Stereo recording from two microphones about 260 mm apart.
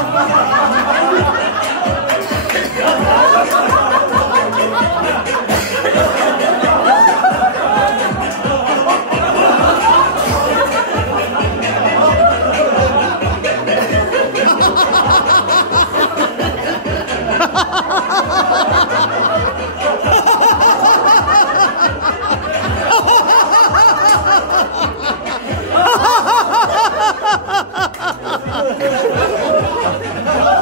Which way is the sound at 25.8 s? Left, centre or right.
Centre.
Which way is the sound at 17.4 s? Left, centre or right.
Centre.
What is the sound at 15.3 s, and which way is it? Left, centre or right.
Snicker, left.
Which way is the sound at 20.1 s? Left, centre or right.
Left.